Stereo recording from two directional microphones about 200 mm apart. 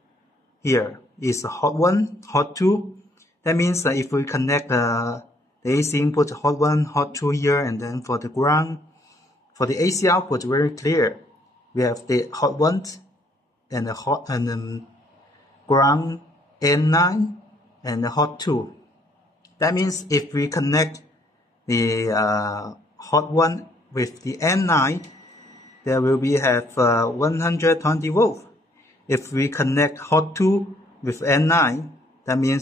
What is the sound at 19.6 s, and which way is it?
Speech, 15° left (ahead or behind).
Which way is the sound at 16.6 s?
15° left (ahead or behind).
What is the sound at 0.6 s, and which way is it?
Speech, 15° left (ahead or behind).